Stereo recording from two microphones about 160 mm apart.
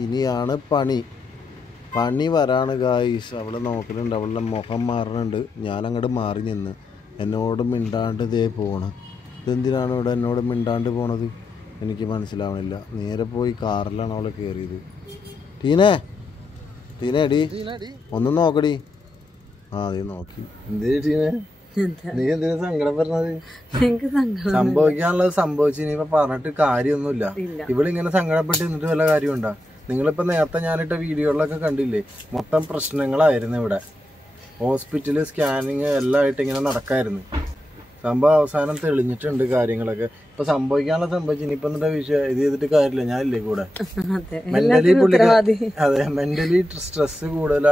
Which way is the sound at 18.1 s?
25° left (ahead or behind).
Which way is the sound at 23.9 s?
Centre (ahead or behind).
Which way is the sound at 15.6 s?
30° left (ahead or behind).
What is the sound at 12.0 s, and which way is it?
Speech, 30° left (ahead or behind).